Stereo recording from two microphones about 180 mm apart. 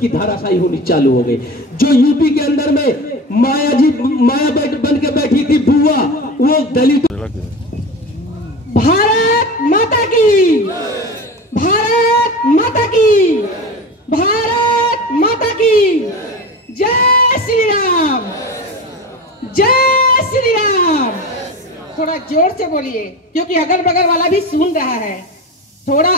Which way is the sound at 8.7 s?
50° left (ahead or behind).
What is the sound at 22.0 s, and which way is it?
A woman's voice, 50° left (ahead or behind).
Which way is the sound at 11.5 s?
45° left (ahead or behind).